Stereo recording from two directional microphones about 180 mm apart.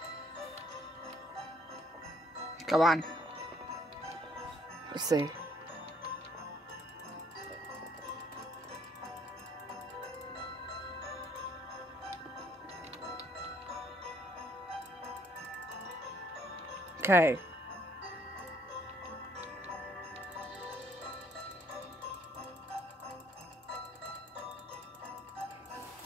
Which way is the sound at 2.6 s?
Centre (ahead or behind).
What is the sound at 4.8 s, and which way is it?
Speech, 20° right (ahead or behind).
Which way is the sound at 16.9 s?
15° right (ahead or behind).